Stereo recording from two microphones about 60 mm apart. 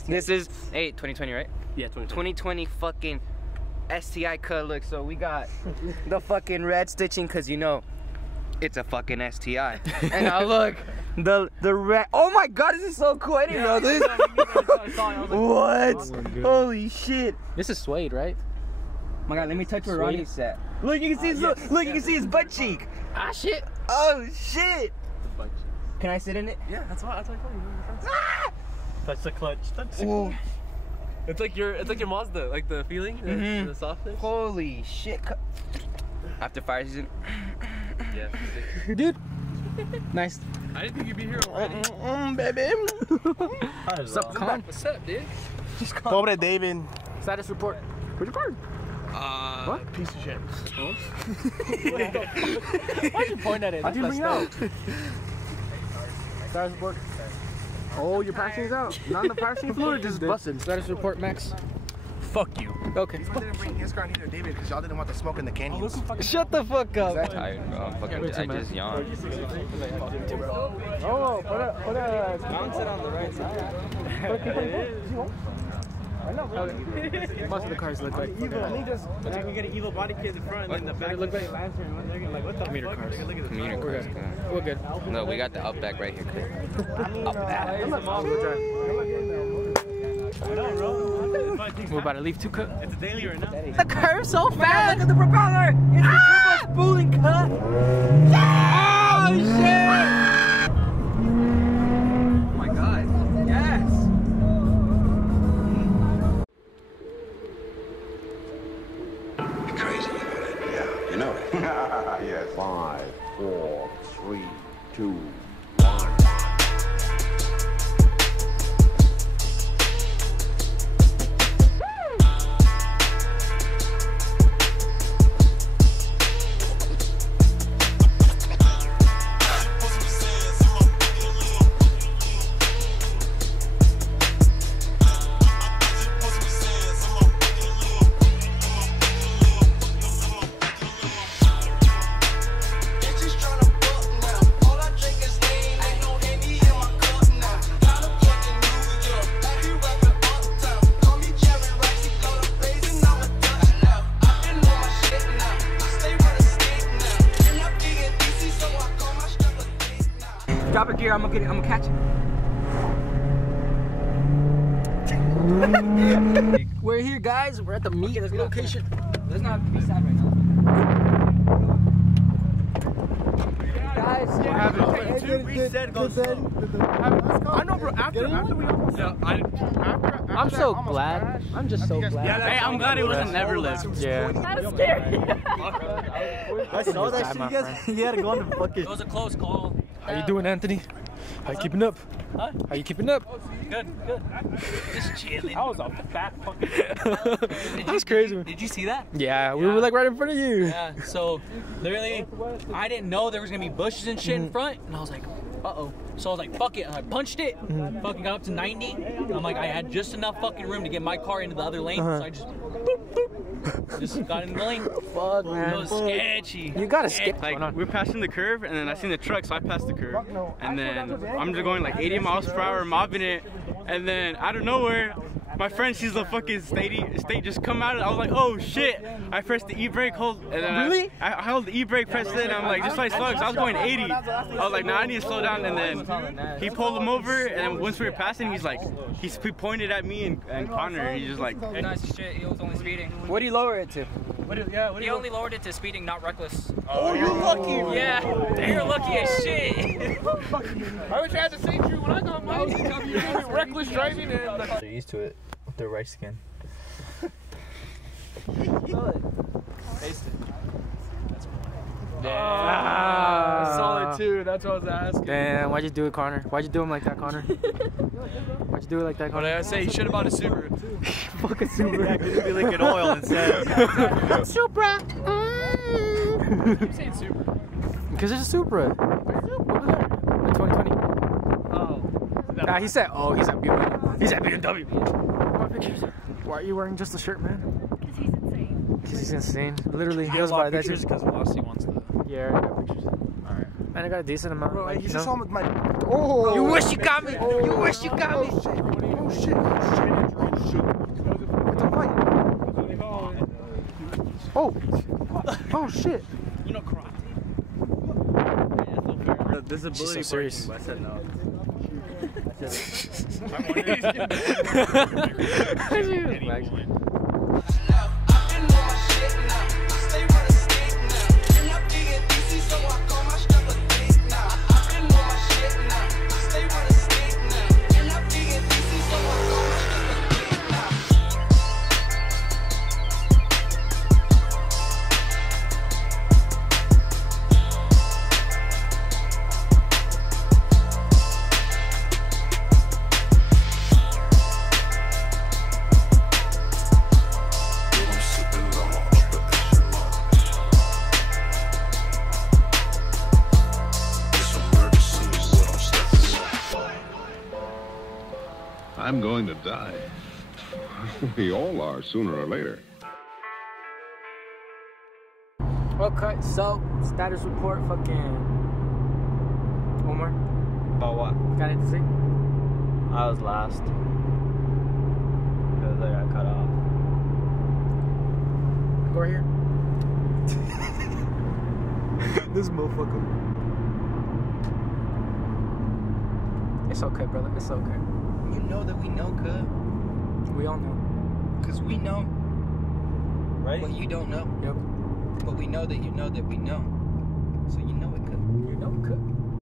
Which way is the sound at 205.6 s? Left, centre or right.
Centre.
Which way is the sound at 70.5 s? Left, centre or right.
Right.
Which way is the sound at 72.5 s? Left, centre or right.
Left.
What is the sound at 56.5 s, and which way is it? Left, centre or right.
Speech, left.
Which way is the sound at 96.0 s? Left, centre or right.
Centre.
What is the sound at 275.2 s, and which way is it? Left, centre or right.
Baby cry, centre.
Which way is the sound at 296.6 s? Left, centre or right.
Centre.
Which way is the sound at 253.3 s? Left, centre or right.
Right.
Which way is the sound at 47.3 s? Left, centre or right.
Centre.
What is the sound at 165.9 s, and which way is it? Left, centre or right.
Speech, right.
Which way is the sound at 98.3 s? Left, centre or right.
Right.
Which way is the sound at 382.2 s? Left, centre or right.
Right.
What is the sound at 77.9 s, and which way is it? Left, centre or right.
Speech, left.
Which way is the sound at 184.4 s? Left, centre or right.
Left.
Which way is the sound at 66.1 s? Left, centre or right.
Left.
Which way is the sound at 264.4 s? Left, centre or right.
Left.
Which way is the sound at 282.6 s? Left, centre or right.
Right.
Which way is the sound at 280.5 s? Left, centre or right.
Right.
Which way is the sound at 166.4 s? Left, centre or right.
Right.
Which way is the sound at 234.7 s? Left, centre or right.
Centre.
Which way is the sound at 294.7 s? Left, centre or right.
Left.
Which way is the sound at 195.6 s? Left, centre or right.
Left.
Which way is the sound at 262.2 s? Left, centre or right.
Right.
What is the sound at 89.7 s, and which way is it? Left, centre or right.
Music, left.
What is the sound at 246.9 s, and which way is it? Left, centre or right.
Speech, right.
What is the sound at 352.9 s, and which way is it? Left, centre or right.
Music, centre.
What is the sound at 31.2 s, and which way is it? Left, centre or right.
Speech, right.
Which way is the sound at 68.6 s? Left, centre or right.
Left.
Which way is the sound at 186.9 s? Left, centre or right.
Right.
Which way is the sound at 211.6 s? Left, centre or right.
Centre.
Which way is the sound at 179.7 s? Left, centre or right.
Left.